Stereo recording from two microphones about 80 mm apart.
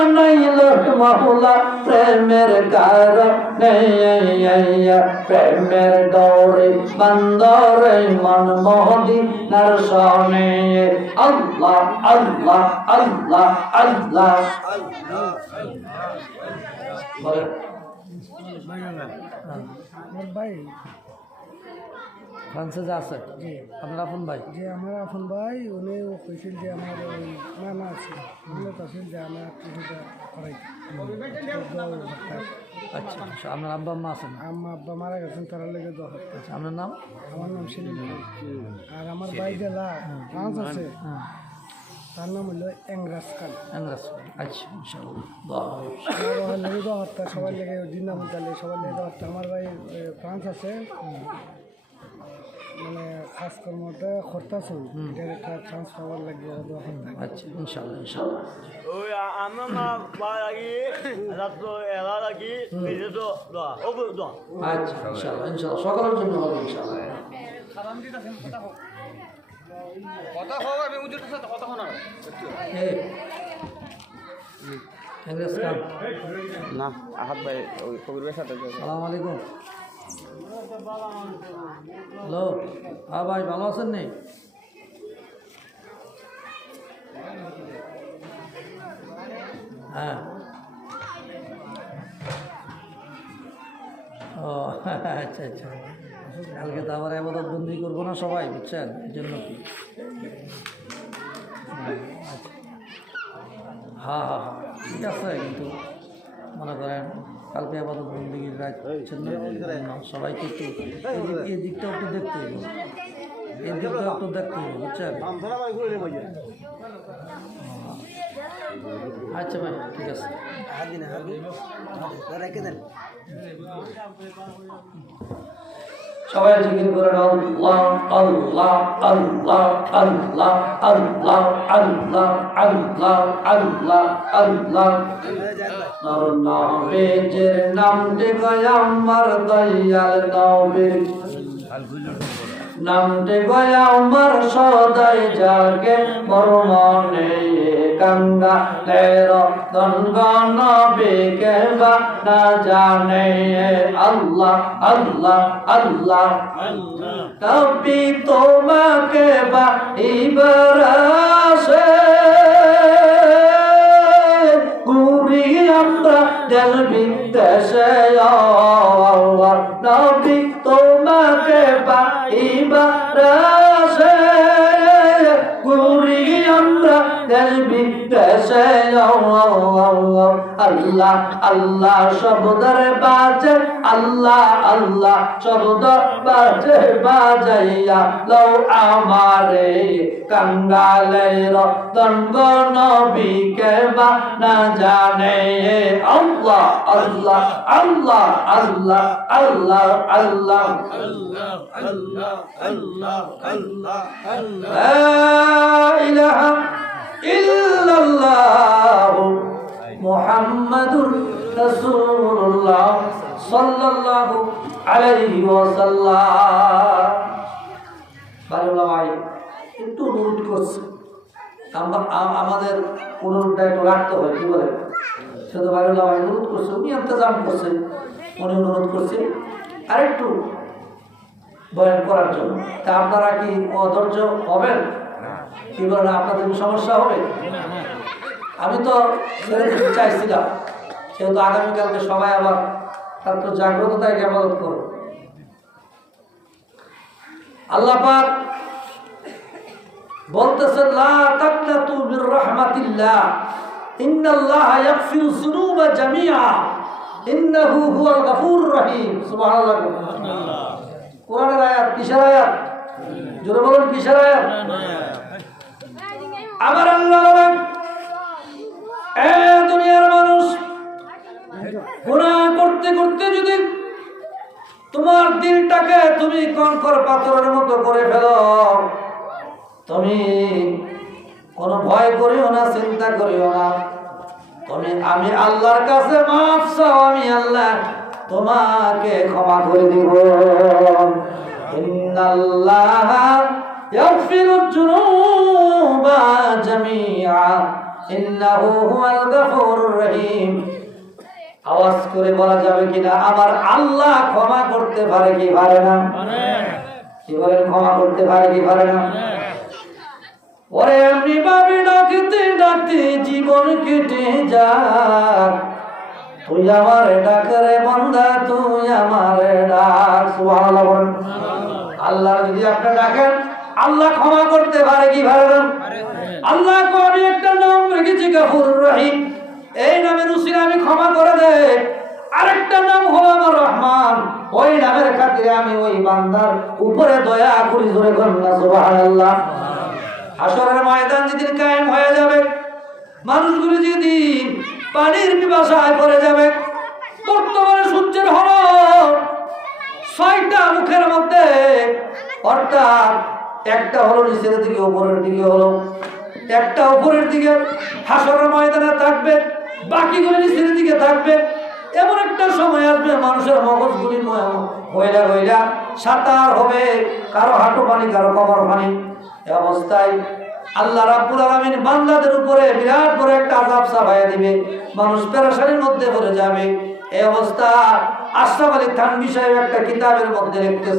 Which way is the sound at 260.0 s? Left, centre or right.
Centre.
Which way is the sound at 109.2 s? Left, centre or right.
Right.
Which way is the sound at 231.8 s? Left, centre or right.
Centre.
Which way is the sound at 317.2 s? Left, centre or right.
Centre.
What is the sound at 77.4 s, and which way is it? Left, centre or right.
Speech, right.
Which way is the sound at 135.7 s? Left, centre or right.
Centre.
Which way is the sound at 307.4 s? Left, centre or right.
Centre.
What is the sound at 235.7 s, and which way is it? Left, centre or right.
A man's voice, centre.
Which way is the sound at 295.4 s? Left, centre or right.
Centre.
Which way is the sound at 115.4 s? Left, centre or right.
Right.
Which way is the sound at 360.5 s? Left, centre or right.
Centre.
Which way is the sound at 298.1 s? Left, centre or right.
Centre.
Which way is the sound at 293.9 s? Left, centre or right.
Centre.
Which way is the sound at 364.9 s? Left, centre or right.
Centre.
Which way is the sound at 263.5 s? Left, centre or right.
Centre.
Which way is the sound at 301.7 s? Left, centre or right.
Centre.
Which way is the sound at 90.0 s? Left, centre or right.
Centre.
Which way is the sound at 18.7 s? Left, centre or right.
Centre.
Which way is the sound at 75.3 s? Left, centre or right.
Centre.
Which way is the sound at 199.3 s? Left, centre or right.
Centre.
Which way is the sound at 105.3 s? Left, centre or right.
Centre.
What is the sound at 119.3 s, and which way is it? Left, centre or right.
Mantra, centre.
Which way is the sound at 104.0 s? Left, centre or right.
Centre.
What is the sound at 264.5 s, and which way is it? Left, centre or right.
A man's voice, centre.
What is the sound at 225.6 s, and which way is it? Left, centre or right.
A man's voice, centre.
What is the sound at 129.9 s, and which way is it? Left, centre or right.
Mantra, centre.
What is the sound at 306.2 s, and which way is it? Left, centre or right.
Music, left.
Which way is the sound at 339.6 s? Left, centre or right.
Left.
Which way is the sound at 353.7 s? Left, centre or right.
Centre.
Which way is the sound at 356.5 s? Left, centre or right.
Centre.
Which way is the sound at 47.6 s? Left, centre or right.
Centre.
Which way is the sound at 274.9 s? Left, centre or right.
Centre.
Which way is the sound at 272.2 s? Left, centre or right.
Centre.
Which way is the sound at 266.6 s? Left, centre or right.
Centre.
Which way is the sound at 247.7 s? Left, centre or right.
Centre.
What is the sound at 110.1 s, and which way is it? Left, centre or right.
Speech, centre.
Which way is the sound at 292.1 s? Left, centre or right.
Centre.